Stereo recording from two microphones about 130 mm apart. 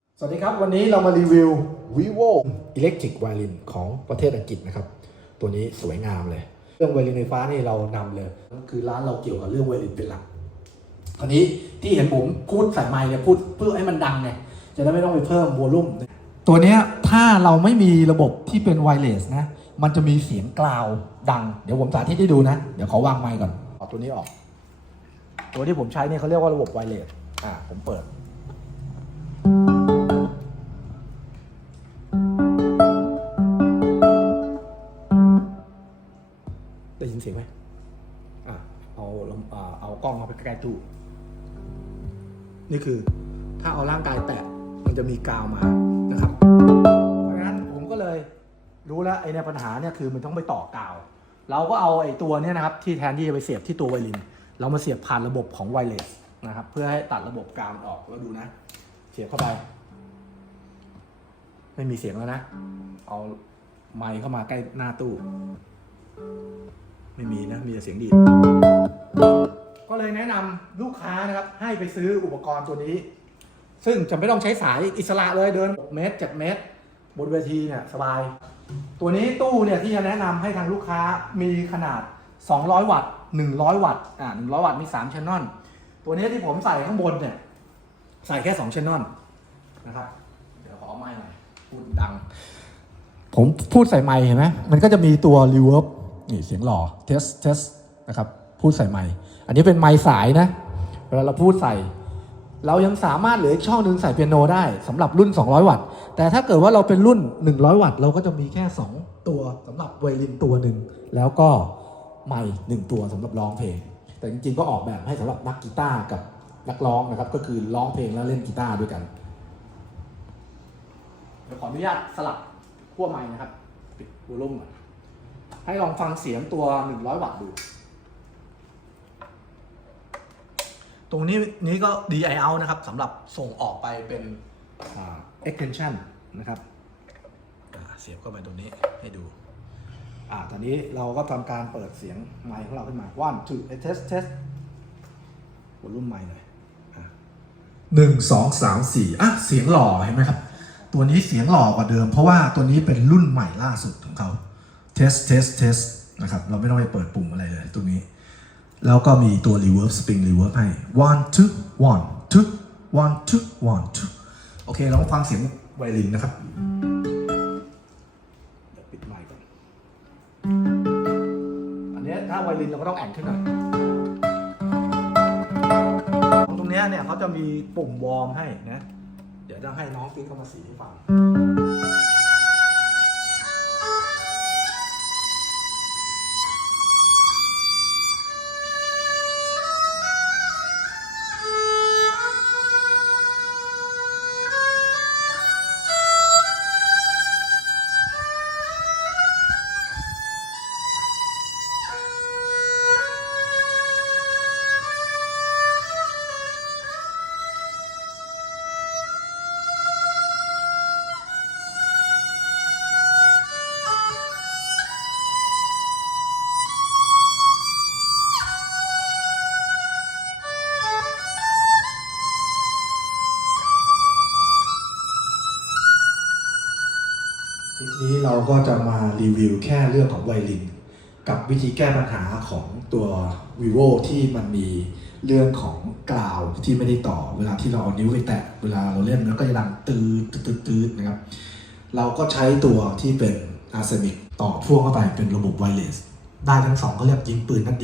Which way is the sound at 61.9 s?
10° right (ahead or behind).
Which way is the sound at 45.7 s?
5° right (ahead or behind).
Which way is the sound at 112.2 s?
30° left (ahead or behind).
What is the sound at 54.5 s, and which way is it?
Speech, 30° right (ahead or behind).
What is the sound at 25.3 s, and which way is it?
Speech, centre (ahead or behind).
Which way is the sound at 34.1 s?
5° left (ahead or behind).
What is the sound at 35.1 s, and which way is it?
Guitar, 15° left (ahead or behind).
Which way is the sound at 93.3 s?
5° right (ahead or behind).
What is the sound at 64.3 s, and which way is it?
Speech, 75° right (ahead or behind).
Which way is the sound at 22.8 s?
5° right (ahead or behind).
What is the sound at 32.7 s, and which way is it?
Music, 20° left (ahead or behind).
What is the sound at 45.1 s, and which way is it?
Speech, 90° right.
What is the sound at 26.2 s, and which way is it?
Speech, 25° right (ahead or behind).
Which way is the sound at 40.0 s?
85° right.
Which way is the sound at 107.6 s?
65° left (ahead or behind).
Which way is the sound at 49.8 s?
5° right (ahead or behind).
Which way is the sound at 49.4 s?
25° right (ahead or behind).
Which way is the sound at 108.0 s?
45° left (ahead or behind).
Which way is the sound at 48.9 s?
5° right (ahead or behind).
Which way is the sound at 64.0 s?
50° right (ahead or behind).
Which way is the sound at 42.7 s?
85° right.